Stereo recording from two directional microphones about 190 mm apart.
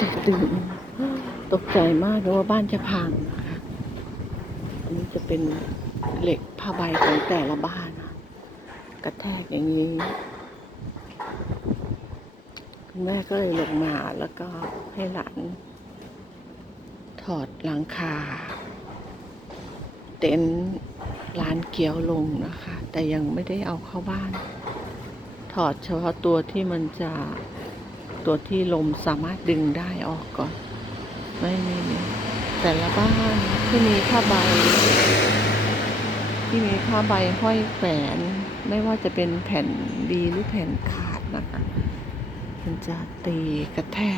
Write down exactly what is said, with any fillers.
ตื่นตกใจมากเลยว่าบ้านจะพังอันนี้จะเป็นเหล็กผ้าใบของแต่ละบ้านนะกระแทกอย่างนี้คุณแม่ก็เลยลงมาแล้วก็ให้หลานถอดหลังคาเต็นท์ร้านเกี๊ยวลงนะคะแต่ยังไม่ได้เอาเข้าบ้านถอดเฉพาะตัวที่มันจะตัวที่ลมสามารถดึงได้ออกก่อนไม่มีแต่ละบ้านที่มีผ้าใบที่มีผ้าใบห้อยแขวนไม่ว่าจะเป็นแผ่นดีหรือแผ่นขาดนะคะมันจะตีกระแทก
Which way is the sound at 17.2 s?
Centre (ahead or behind).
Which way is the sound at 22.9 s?
5° right (ahead or behind).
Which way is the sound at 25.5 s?
5° left (ahead or behind).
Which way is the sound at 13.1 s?
15° left (ahead or behind).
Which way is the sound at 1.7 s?
10° left (ahead or behind).